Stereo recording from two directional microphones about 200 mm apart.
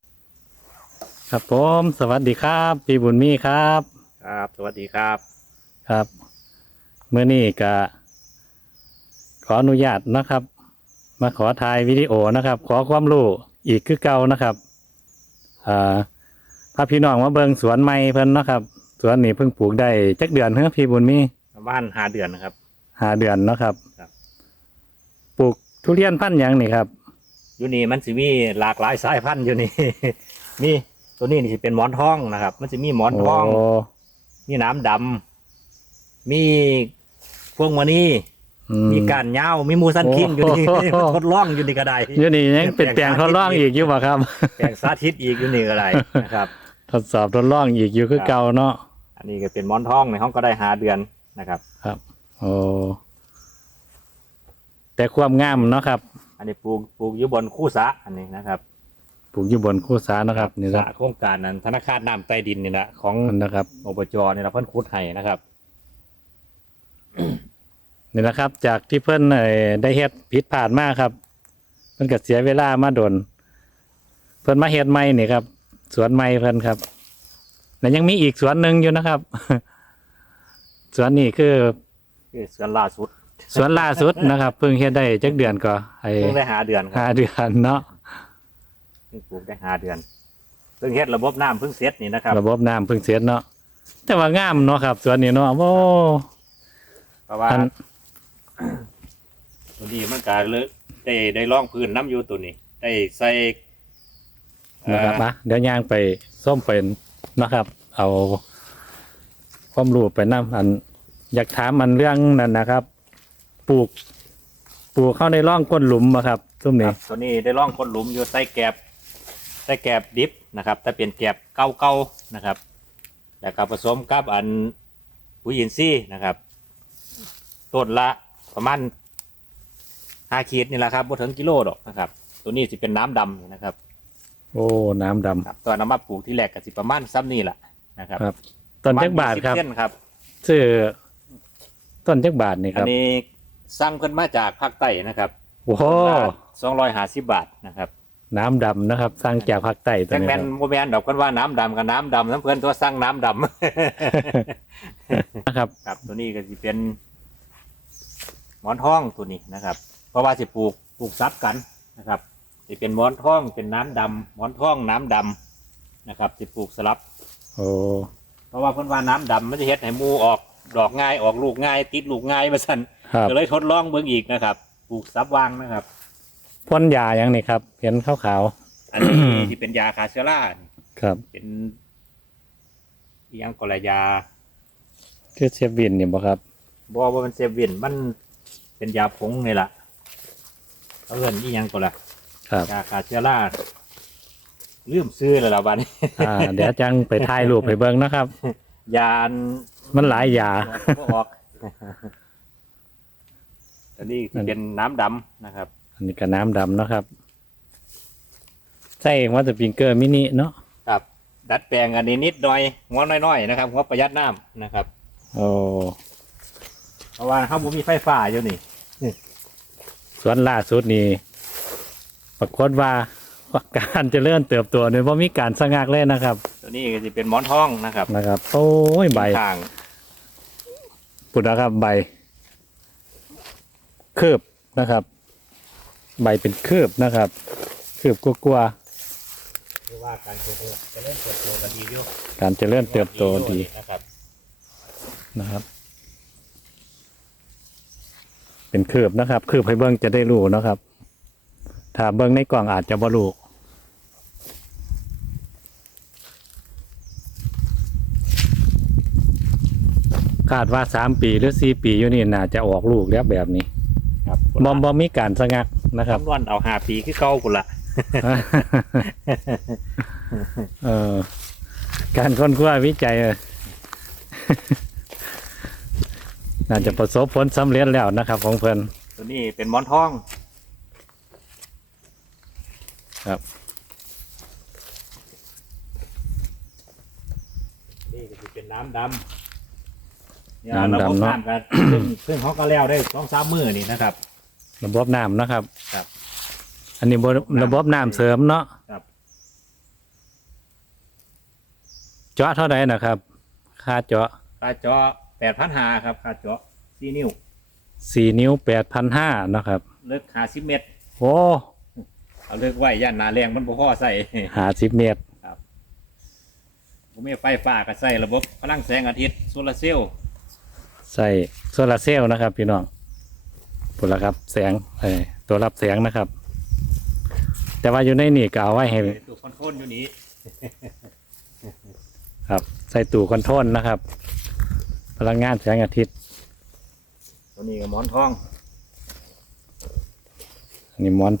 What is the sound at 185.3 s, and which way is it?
Speech, 5° left (ahead or behind).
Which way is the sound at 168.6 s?
15° left (ahead or behind).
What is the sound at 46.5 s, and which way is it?
Speech, centre (ahead or behind).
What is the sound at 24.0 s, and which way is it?
Speech, 10° right (ahead or behind).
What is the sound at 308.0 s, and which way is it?
Speech, centre (ahead or behind).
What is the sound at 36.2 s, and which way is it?
Speech, 15° right (ahead or behind).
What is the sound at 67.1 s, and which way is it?
Throat clearing, 40° right (ahead or behind).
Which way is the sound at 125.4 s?
10° left (ahead or behind).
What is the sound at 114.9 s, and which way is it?
Speech, 10° left (ahead or behind).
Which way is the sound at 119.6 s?
10° left (ahead or behind).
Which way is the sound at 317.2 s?
60° left (ahead or behind).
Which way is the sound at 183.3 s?
50° left (ahead or behind).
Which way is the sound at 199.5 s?
15° left (ahead or behind).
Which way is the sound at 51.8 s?
5° left (ahead or behind).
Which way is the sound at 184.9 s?
30° left (ahead or behind).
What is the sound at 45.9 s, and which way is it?
Speech, centre (ahead or behind).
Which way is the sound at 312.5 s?
60° left (ahead or behind).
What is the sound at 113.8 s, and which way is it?
Speech, centre (ahead or behind).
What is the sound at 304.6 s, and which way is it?
A man's voice, 60° left (ahead or behind).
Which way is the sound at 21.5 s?
5° right (ahead or behind).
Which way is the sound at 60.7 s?
40° right (ahead or behind).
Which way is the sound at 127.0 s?
20° right (ahead or behind).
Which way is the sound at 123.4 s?
20° left (ahead or behind).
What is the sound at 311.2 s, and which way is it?
Speech, centre (ahead or behind).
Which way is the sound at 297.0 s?
Centre (ahead or behind).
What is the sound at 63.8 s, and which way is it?
Speech, 25° right (ahead or behind).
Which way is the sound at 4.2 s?
5° right (ahead or behind).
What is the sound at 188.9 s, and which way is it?
Speech, 15° left (ahead or behind).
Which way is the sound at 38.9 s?
10° right (ahead or behind).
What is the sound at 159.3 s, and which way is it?
Speech, 15° left (ahead or behind).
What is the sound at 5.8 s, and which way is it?
Speech, 5° left (ahead or behind).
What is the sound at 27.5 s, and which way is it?
Speech, 10° right (ahead or behind).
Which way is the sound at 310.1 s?
60° left (ahead or behind).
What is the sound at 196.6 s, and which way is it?
Speech, 5° left (ahead or behind).